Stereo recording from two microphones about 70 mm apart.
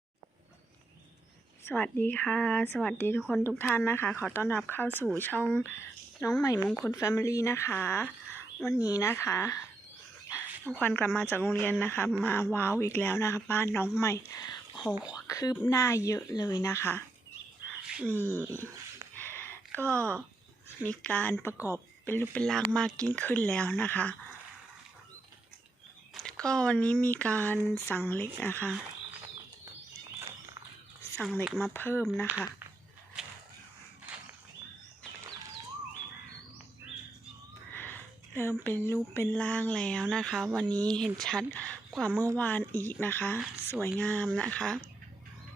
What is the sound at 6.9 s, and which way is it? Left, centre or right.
Speech, left.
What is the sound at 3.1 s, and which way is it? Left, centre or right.
Speech, left.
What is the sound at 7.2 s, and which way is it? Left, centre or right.
Speech, left.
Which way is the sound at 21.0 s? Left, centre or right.
Left.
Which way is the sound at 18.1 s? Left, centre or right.
Left.